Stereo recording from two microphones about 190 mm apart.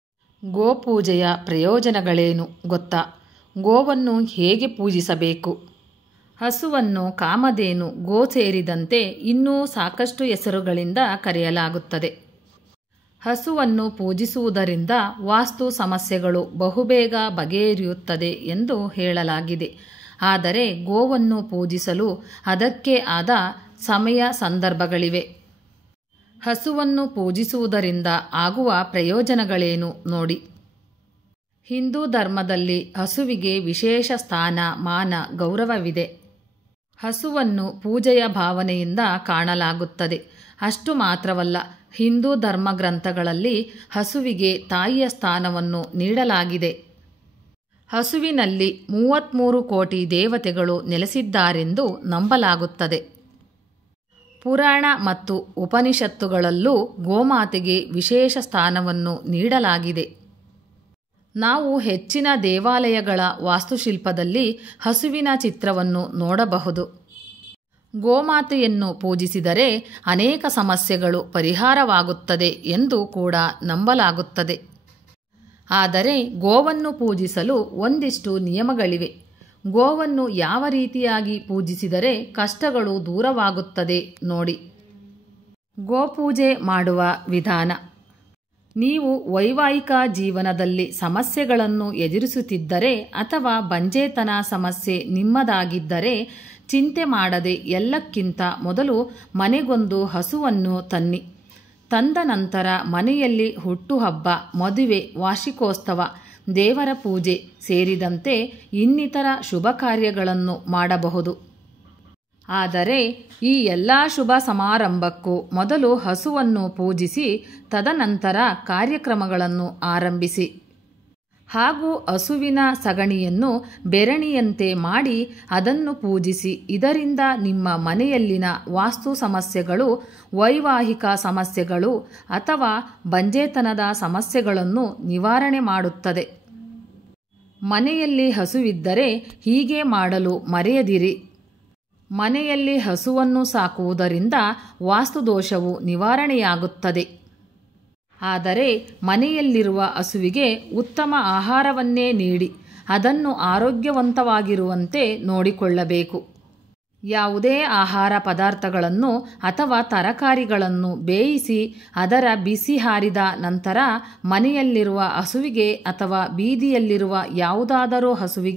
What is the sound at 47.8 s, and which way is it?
Speech, 5° right (ahead or behind).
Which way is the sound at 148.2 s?
5° right (ahead or behind).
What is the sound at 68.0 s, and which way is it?
A woman's voice, 5° right (ahead or behind).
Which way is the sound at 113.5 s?
5° right (ahead or behind).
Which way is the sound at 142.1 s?
5° right (ahead or behind).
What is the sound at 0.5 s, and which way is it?
A woman's voice, 5° right (ahead or behind).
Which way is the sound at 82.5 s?
10° left (ahead or behind).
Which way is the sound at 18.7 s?
10° left (ahead or behind).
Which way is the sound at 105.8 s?
5° left (ahead or behind).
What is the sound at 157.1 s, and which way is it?
A woman's voice, 5° right (ahead or behind).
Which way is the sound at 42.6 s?
5° left (ahead or behind).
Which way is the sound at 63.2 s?
5° right (ahead or behind).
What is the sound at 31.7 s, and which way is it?
A woman's voice, 5° left (ahead or behind).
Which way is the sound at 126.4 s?
5° right (ahead or behind).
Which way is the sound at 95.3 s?
5° left (ahead or behind).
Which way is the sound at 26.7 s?
10° left (ahead or behind).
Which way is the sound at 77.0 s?
10° left (ahead or behind).